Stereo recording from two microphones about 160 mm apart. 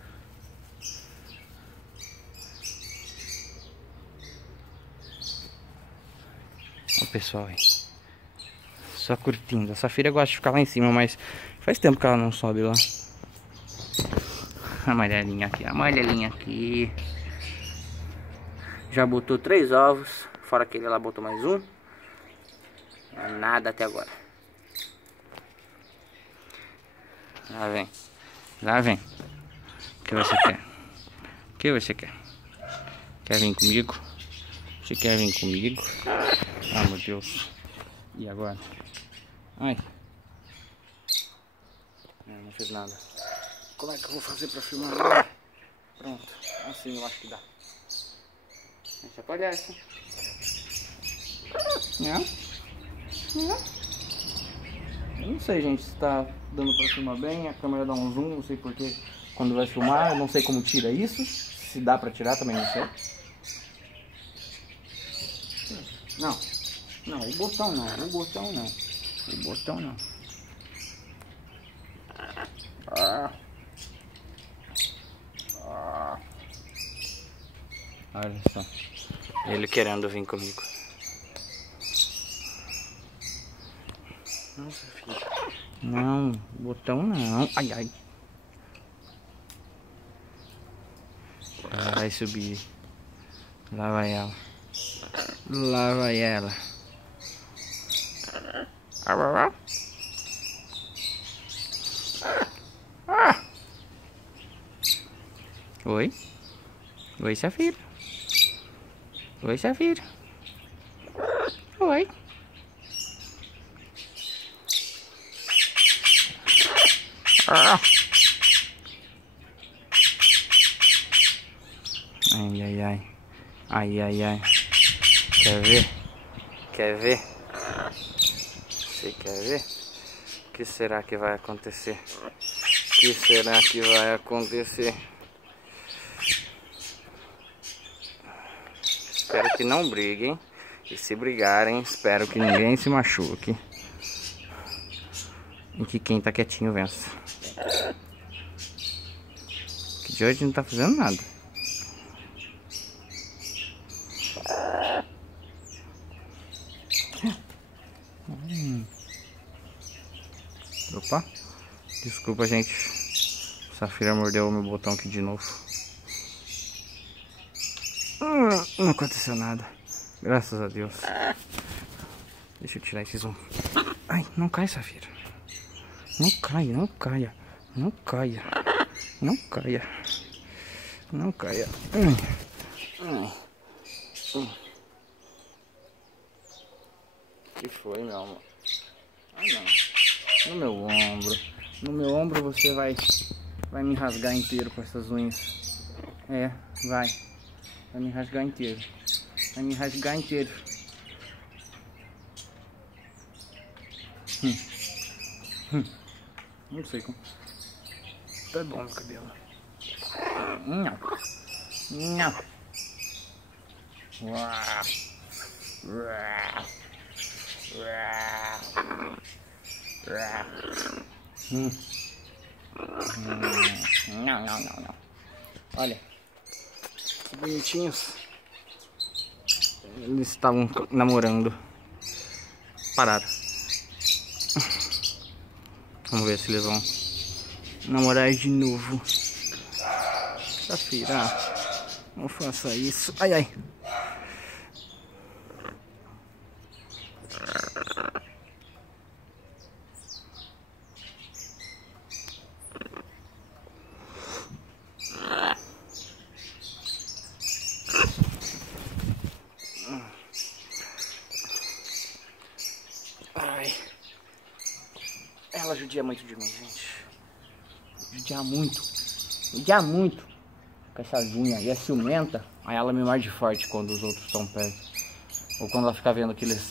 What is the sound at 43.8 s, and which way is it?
Insect, 30° right (ahead or behind).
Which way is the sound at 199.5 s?
Centre (ahead or behind).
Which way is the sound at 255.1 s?
35° right (ahead or behind).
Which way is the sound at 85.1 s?
20° right (ahead or behind).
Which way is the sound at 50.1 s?
40° right (ahead or behind).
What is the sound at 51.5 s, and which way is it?
Speech, 40° right (ahead or behind).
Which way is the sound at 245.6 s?
30° right (ahead or behind).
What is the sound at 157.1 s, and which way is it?
Rodents, 10° right (ahead or behind).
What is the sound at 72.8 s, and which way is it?
Bird, 20° right (ahead or behind).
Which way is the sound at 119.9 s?
15° right (ahead or behind).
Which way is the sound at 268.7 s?
65° right (ahead or behind).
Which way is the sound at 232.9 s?
10° right (ahead or behind).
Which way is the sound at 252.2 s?
25° right (ahead or behind).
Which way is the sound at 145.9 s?
15° right (ahead or behind).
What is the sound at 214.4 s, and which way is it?
Speech, 20° right (ahead or behind).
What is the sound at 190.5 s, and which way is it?
Speech, 25° right (ahead or behind).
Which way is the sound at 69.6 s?
5° right (ahead or behind).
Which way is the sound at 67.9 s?
10° right (ahead or behind).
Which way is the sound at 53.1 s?
35° right (ahead or behind).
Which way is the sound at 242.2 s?
10° right (ahead or behind).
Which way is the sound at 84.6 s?
5° right (ahead or behind).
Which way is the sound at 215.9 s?
15° right (ahead or behind).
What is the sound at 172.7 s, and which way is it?
Speech, 15° right (ahead or behind).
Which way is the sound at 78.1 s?
40° right (ahead or behind).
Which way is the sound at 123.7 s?
10° right (ahead or behind).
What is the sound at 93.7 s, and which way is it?
Cricket, 5° right (ahead or behind).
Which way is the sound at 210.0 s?
15° right (ahead or behind).